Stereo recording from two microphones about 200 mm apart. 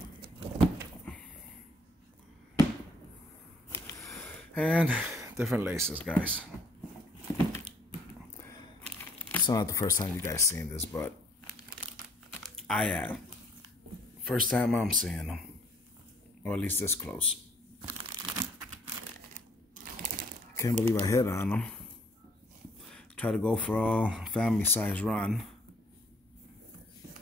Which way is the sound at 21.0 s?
15° left (ahead or behind).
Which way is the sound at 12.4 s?
Centre (ahead or behind).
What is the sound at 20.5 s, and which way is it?
Typing, 15° left (ahead or behind).